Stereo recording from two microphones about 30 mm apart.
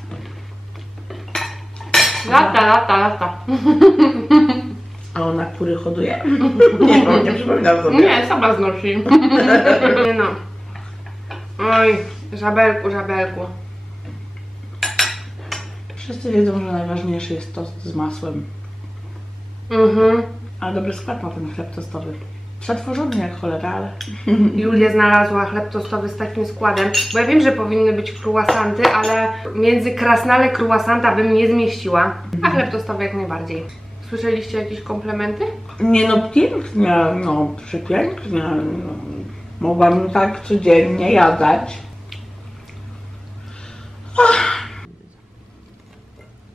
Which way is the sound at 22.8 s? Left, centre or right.
Centre.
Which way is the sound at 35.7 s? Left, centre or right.
Left.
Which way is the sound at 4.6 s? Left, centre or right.
Centre.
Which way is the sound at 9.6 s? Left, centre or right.
Centre.